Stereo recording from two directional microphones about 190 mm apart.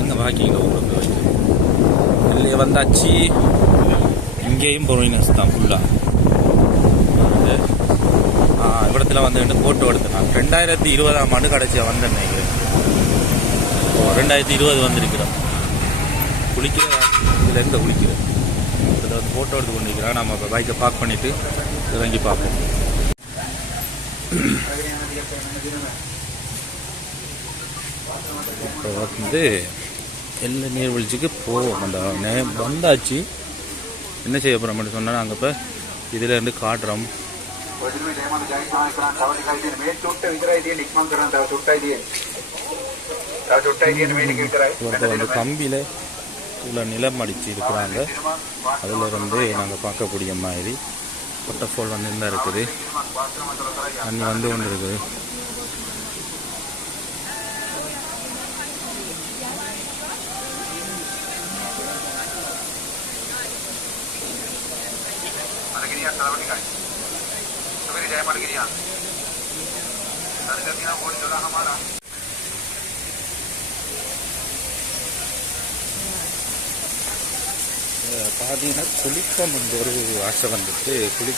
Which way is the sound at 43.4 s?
50° right (ahead or behind).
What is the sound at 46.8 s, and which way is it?
Speech, 5° right (ahead or behind).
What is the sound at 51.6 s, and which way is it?
Speech, 5° left (ahead or behind).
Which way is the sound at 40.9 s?
45° right (ahead or behind).